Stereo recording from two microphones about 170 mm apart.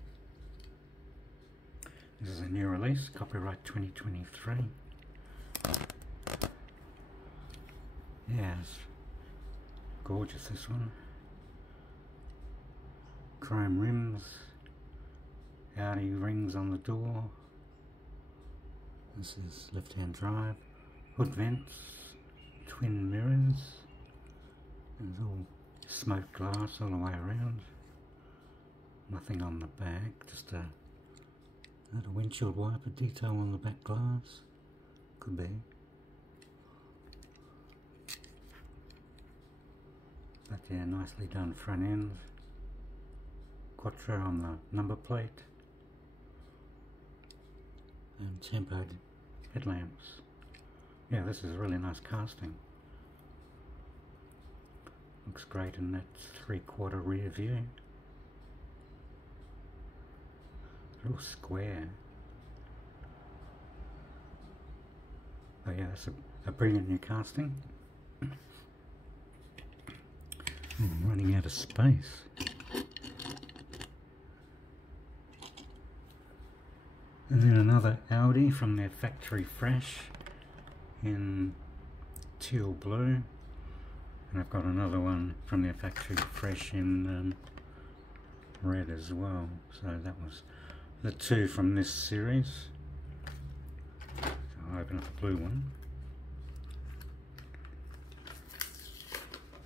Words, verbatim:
This is a new release, copyright twenty twenty-three. Yes, gorgeous this one. Chrome rims, Audi rings on the door. This is left-hand drive. Hood vents, twin mirrors. There's all smoked glass all the way around. Nothing on the back, just a little windshield wiper detail on the back glass. Could be. But yeah, nicely done front end. Quattro on the number plate. And tempered headlamps. Yeah, this is a really nice casting. Looks great in that three-quarter rear view. Real square. Oh yeah, that's a, a brilliant new casting. I'm running out of space. And then another Audi from their factory fresh in teal blue. And I've got another one from their factory fresh in um, red as well. So that was the two from this series. So I'll open up the blue one.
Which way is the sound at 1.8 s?
Centre (ahead or behind).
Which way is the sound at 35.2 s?
20° right (ahead or behind).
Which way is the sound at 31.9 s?
30° right (ahead or behind).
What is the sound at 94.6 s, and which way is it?
Speech, 5° left (ahead or behind).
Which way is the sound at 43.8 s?
10° right (ahead or behind).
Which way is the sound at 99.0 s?
20° left (ahead or behind).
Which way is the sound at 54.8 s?
10° right (ahead or behind).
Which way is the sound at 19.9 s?
20° right (ahead or behind).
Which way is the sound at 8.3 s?
5° right (ahead or behind).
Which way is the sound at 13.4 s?
20° right (ahead or behind).